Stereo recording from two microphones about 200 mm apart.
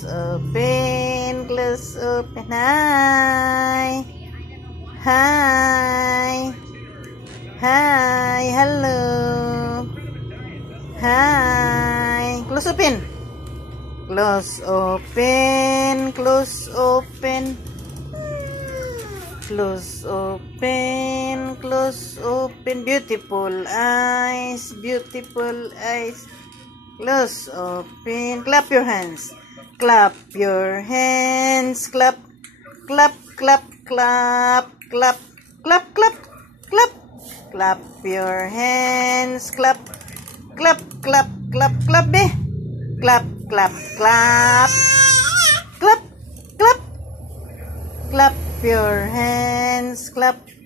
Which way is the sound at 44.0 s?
15° left (ahead or behind).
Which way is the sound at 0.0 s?
20° left (ahead or behind).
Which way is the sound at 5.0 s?
15° left (ahead or behind).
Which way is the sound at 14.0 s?
15° left (ahead or behind).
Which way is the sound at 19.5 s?
15° left (ahead or behind).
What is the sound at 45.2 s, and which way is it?
Baby cry, 15° right (ahead or behind).